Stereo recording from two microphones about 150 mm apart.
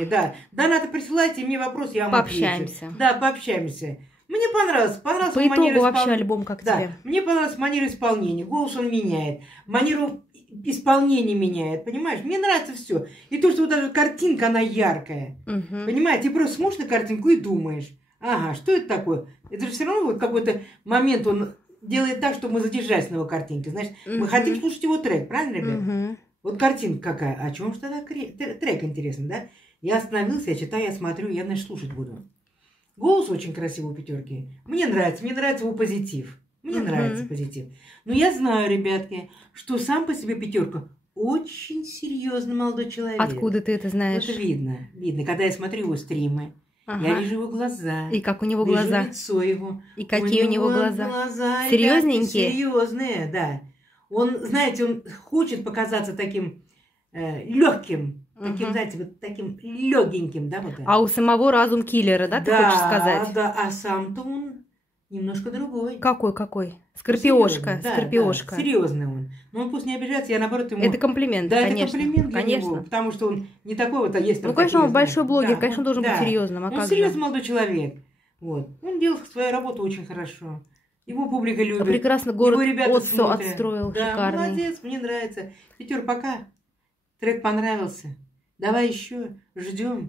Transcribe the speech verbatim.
Да, донаты присылайте, мне вопрос, я вам пообщаемся. Отвечу. Да, пообщаемся. Мне понравилось. понравилось По итогу испол... вообще альбом как да, тебе? Мне понравилась манера исполнения. Голос он меняет. Манеру исполнения меняет. Понимаешь? Мне нравится все. И то, что вот даже картинка, она яркая. Угу. Понимаешь? Ты просто смотришь на картинку и думаешь. Ага, что это такое? Это же все равно вот какой-то момент он делает так, чтобы мы задержались на его картинке. Значит, угу. мы хотим слушать его трек. Правильно, ребят? Угу. Вот картинка какая. А чем же тогда трек интересный, да? Я остановился, я читаю, я смотрю, я, значит, слушать буду. Голос очень красивый у Пятерки. Мне нравится, мне нравится его позитив. Мне uh-huh. нравится позитив. Но я знаю, ребятки, что сам по себе Пятерка очень серьезный молодой человек. Откуда ты это знаешь? Это видно, видно. Когда я смотрю его стримы, ага. я вижу его глаза. И как у него вижу глаза? Лицо его. И какие у, у него глаза? глаза Серьезненькие? Серьезные, да. Он, знаете, он хочет показаться таким э, легким. Таким, угу. знаете, вот таким легеньким, да, вот. А у самого разум киллера, да, ты да, хочешь сказать? Да, а сам-то он немножко другой. Какой, какой? Скорпиошка, да, скорпиошка. Да, серьезный он. Но он пусть не обижается, я наоборот ему... Это комплимент, да, конечно. Это комплимент для конечно. него, потому что он не такой вот, а есть... Ну, конечно, он большой блогер, да, конечно, он должен да. быть серьезным, а он как серьезный же? молодой человек. Вот. Он делал свою работу очень хорошо. Его публика любит. А прекрасно город Отцу отстроил, да, шикарный. Молодец, мне нравится. Петер, пока. Трек понравился. Давай еще ждем.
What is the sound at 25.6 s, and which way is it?
Speech, 20° left (ahead or behind).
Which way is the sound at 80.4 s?
10° right (ahead or behind).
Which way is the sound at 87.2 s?
Centre (ahead or behind).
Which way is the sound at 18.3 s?
5° left (ahead or behind).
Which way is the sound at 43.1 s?
5° left (ahead or behind).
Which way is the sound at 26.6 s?
10° right (ahead or behind).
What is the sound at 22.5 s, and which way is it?
Speech, 5° left (ahead or behind).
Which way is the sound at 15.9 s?
5° right (ahead or behind).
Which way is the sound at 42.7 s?
20° left (ahead or behind).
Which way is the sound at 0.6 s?
5° left (ahead or behind).